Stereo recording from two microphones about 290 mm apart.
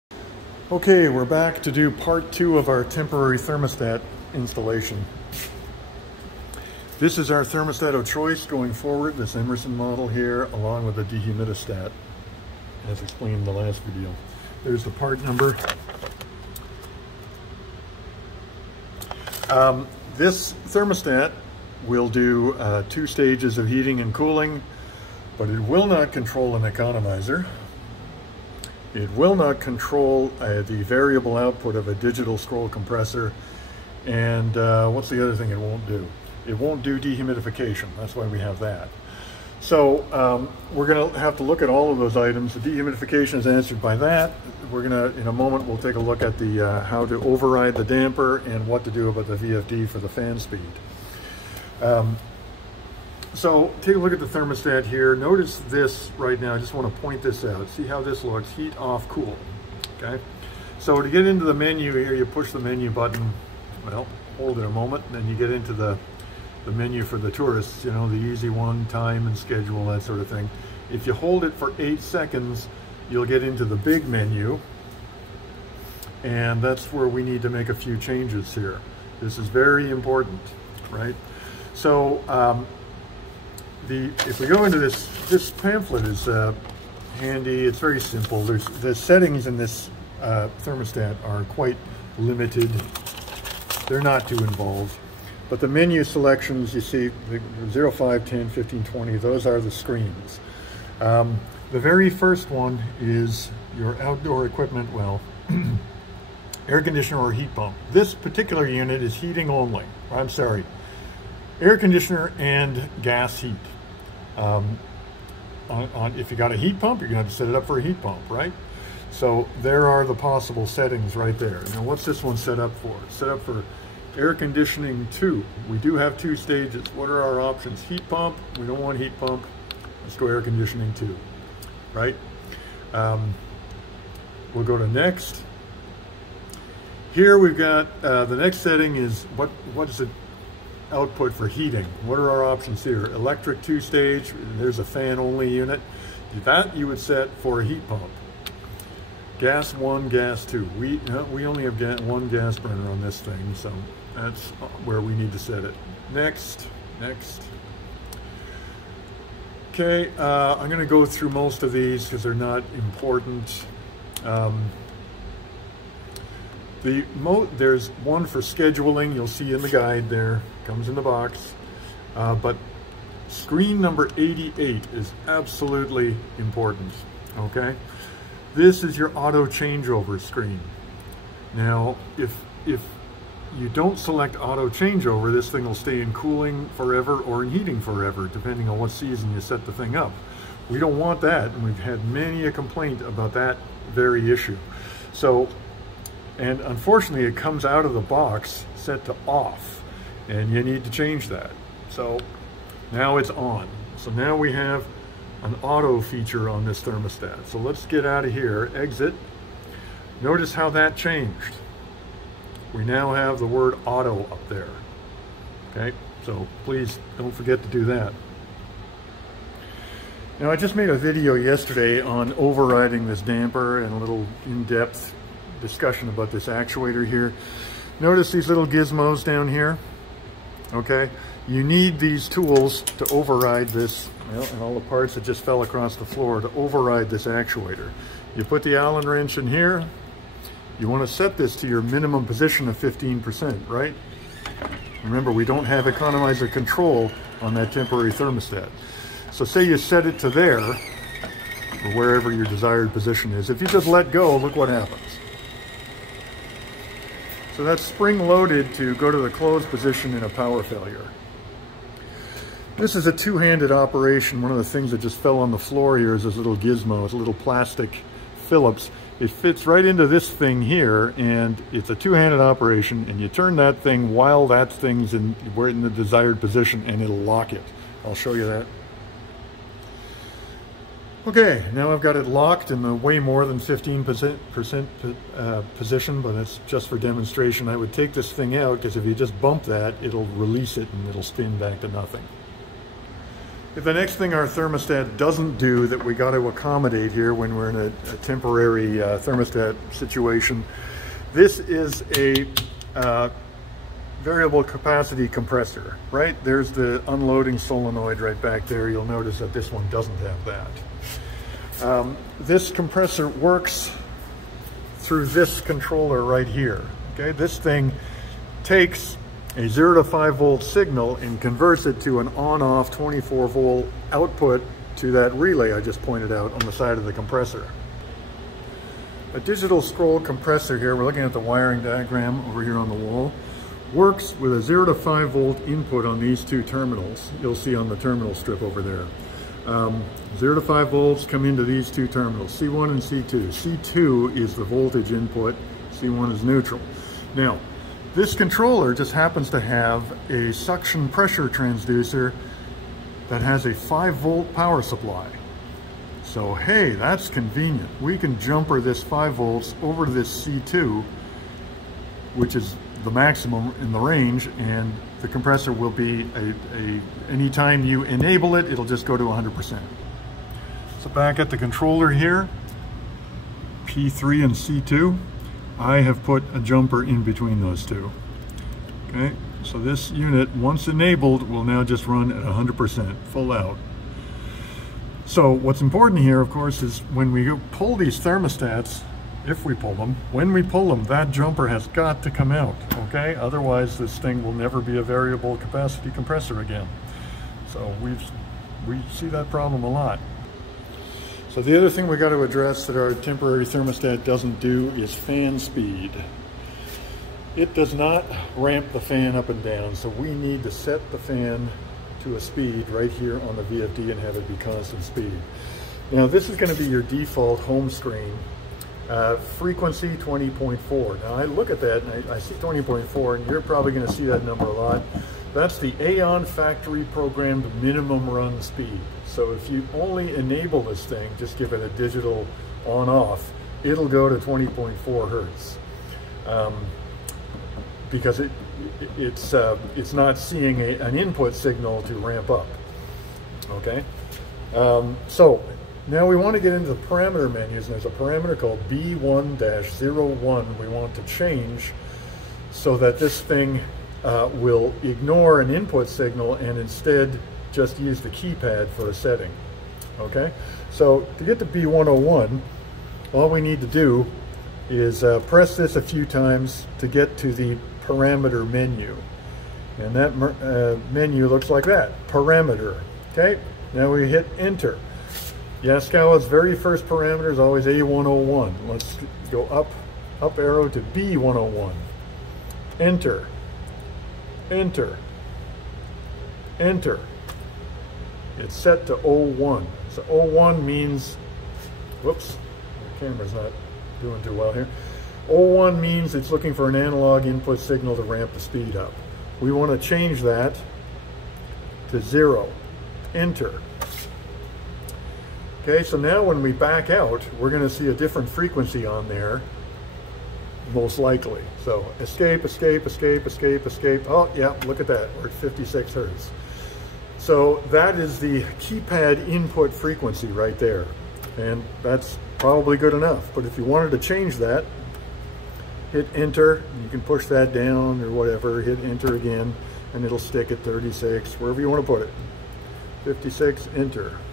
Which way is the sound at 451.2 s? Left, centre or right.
Centre.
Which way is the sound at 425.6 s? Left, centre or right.
Centre.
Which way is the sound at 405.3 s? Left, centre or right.
Left.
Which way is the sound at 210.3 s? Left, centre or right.
Centre.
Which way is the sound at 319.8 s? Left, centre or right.
Centre.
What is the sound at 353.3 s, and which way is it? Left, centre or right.
Speech, centre.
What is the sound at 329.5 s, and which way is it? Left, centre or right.
Speech, centre.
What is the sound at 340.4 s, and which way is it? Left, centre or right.
Speech, centre.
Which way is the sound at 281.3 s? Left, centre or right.
Centre.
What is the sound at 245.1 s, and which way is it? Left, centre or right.
Speech, centre.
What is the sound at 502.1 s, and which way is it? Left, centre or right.
Speech, centre.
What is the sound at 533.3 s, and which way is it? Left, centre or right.
Speech, centre.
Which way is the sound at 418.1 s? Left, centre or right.
Centre.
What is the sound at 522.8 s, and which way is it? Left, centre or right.
Speech, centre.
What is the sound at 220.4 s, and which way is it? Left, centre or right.
Speech, centre.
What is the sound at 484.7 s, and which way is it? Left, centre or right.
Speech, centre.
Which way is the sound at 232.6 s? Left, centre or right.
Centre.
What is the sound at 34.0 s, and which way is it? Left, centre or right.
Speech, centre.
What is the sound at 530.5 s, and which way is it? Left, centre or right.
Speech, centre.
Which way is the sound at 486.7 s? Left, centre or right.
Centre.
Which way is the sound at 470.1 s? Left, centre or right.
Centre.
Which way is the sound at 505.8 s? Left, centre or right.
Centre.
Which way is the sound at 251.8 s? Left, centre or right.
Centre.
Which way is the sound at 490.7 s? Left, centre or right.
Centre.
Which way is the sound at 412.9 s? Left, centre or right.
Left.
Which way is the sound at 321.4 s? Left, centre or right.
Centre.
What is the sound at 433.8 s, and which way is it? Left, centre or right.
A man's voice, centre.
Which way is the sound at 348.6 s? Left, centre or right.
Centre.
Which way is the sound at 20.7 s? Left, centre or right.
Centre.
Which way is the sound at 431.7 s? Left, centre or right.
Centre.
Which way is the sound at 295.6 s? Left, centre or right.
Centre.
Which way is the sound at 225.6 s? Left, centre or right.
Centre.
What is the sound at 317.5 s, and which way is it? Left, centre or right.
Speech, centre.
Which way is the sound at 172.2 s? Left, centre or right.
Centre.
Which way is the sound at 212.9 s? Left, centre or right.
Centre.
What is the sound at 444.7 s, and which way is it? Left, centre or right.
A man's voice, centre.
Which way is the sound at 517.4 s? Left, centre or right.
Centre.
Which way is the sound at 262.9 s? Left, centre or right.
Centre.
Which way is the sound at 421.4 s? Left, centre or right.
Centre.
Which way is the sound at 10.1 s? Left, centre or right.
Centre.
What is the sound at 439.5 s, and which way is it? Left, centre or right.
A man's voice, centre.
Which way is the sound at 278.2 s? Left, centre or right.
Centre.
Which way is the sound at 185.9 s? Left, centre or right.
Centre.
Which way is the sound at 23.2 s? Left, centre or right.
Centre.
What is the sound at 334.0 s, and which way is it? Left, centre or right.
Speech, centre.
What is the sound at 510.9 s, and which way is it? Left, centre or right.
Speech, centre.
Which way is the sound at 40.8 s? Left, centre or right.
Centre.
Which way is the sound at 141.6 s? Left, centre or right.
Centre.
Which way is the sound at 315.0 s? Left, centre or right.
Centre.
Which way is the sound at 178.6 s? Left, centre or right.
Centre.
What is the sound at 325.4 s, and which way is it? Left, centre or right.
Speech, centre.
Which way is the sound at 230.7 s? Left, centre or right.
Centre.